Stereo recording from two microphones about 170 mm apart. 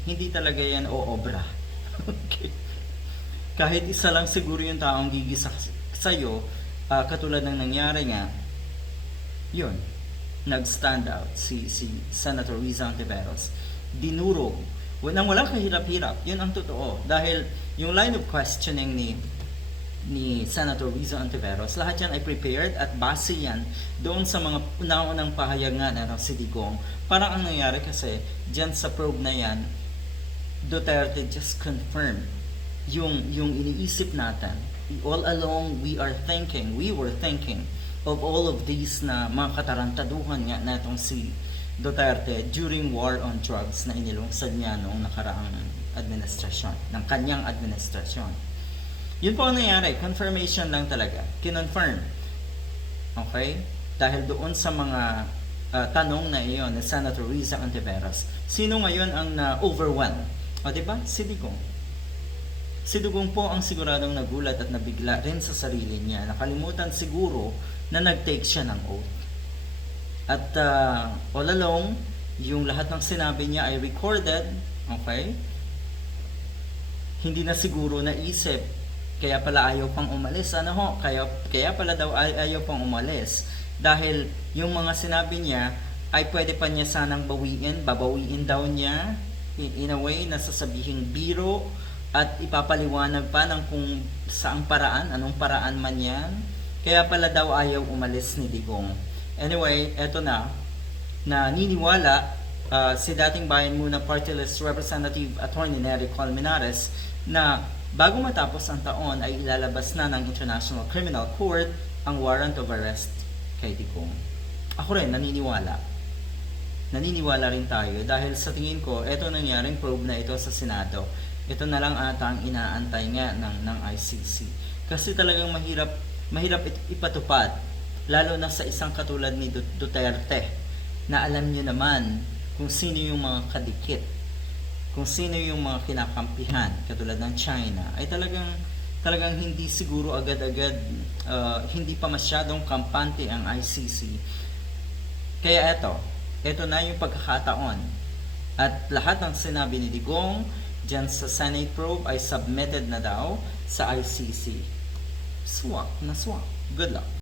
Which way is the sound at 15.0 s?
20° left (ahead or behind).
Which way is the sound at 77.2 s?
25° left (ahead or behind).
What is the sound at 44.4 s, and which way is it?
A man's voice, 25° left (ahead or behind).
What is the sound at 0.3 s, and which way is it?
Speech, 20° left (ahead or behind).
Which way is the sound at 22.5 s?
20° left (ahead or behind).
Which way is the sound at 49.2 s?
20° left (ahead or behind).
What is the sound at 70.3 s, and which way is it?
Speech, 20° left (ahead or behind).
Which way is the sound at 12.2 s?
20° left (ahead or behind).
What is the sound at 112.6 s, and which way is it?
Speech, 20° left (ahead or behind).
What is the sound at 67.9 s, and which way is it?
Speech, 20° left (ahead or behind).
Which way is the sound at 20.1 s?
20° left (ahead or behind).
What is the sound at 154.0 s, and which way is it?
Speech, 65° left (ahead or behind).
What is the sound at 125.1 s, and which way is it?
Speech, 20° left (ahead or behind).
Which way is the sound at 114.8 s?
20° left (ahead or behind).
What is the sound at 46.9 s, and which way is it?
Speech, 20° left (ahead or behind).